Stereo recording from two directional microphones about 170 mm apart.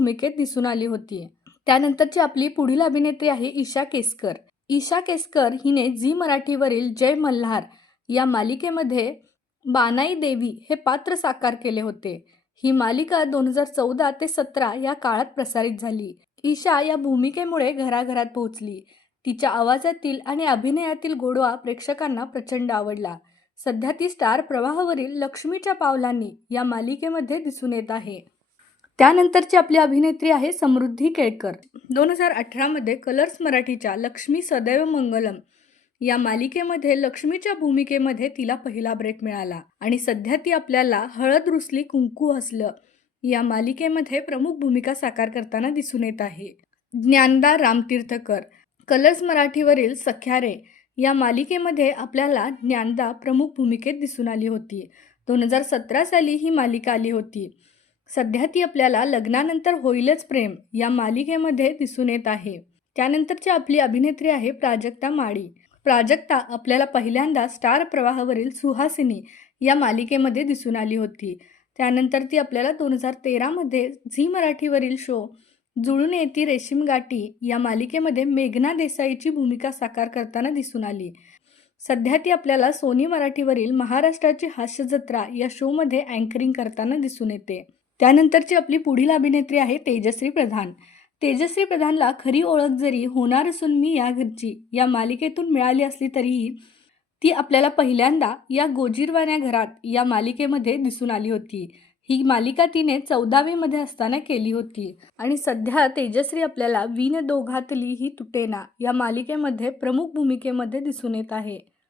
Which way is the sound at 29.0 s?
5° left (ahead or behind).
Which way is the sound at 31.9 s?
65° left (ahead or behind).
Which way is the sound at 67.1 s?
45° left (ahead or behind).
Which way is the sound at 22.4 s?
20° left (ahead or behind).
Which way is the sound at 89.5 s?
45° left (ahead or behind).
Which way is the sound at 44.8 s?
50° left (ahead or behind).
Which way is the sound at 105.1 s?
15° left (ahead or behind).